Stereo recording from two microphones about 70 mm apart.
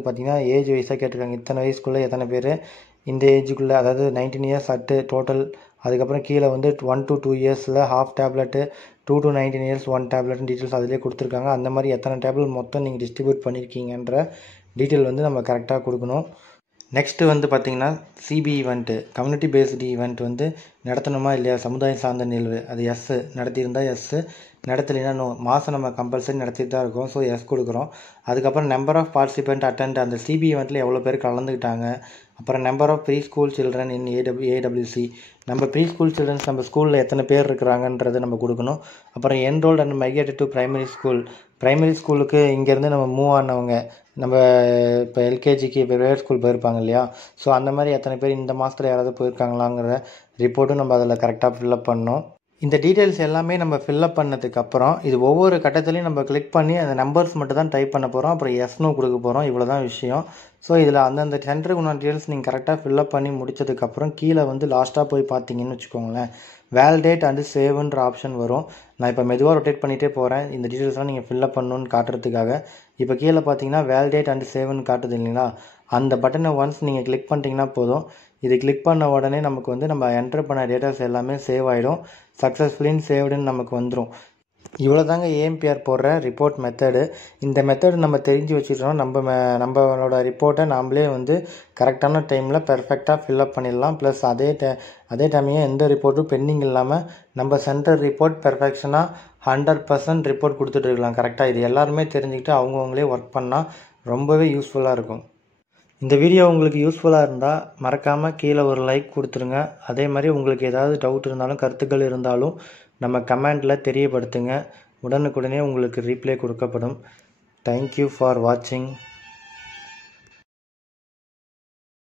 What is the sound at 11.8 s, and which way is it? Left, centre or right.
Speech, centre.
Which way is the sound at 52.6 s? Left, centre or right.
Left.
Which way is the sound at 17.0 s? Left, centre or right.
Left.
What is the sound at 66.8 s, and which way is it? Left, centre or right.
Speech, left.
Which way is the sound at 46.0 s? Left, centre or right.
Left.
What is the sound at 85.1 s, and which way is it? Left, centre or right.
Speech, left.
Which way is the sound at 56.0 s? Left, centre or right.
Left.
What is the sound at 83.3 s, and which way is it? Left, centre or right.
Speech, left.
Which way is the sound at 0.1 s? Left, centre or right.
Left.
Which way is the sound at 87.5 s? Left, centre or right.
Left.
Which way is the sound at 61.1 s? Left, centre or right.
Left.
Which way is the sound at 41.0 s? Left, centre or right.
Left.